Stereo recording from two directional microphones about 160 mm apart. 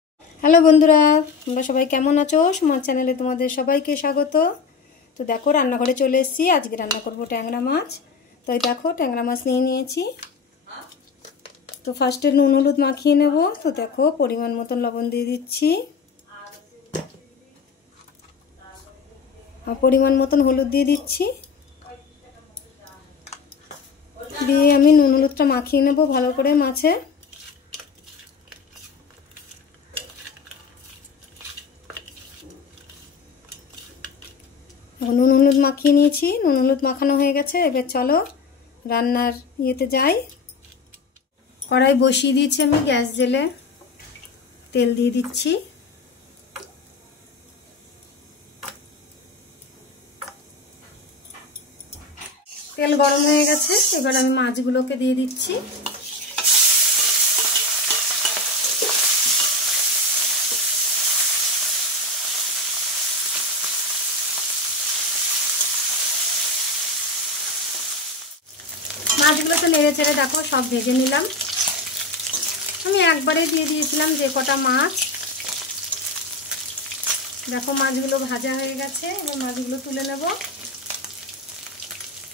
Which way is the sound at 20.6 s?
75° left (ahead or behind).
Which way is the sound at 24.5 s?
75° left (ahead or behind).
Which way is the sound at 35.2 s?
60° left (ahead or behind).